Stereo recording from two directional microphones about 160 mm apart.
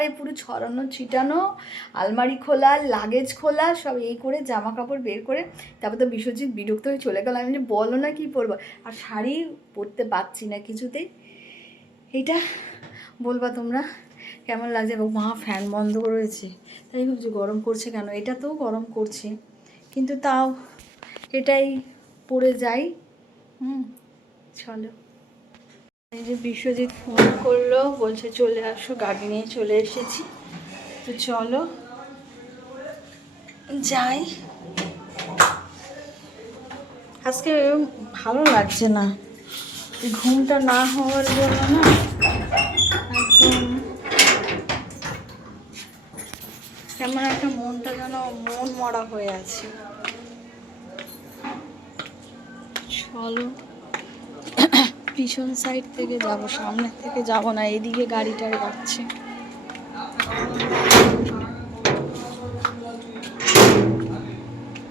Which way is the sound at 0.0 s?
20° left (ahead or behind).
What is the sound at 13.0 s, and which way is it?
A woman's voice, 20° left (ahead or behind).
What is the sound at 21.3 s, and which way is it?
Speech, 30° left (ahead or behind).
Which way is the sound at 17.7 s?
Centre (ahead or behind).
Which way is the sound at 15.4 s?
15° left (ahead or behind).